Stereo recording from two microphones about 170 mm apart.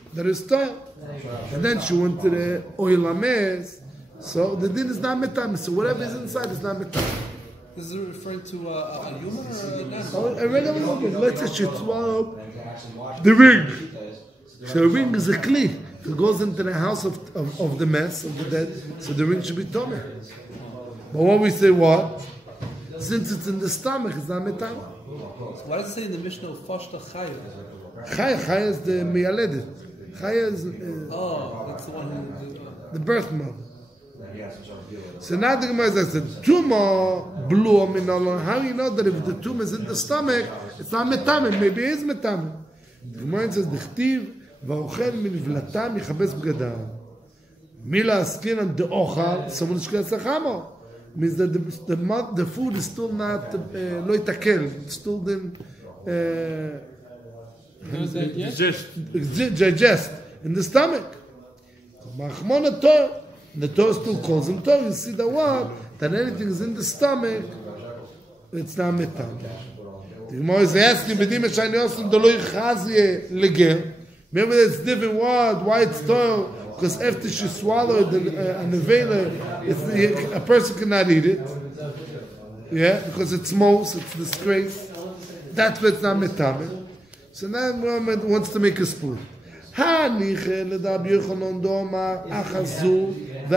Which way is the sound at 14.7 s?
5° right (ahead or behind).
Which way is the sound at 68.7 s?
5° right (ahead or behind).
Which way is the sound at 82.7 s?
5° right (ahead or behind).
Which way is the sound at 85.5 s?
Centre (ahead or behind).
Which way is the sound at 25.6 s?
40° left (ahead or behind).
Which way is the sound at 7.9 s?
40° left (ahead or behind).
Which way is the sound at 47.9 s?
5° right (ahead or behind).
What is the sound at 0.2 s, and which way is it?
A man's voice, 5° right (ahead or behind).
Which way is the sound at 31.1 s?
40° left (ahead or behind).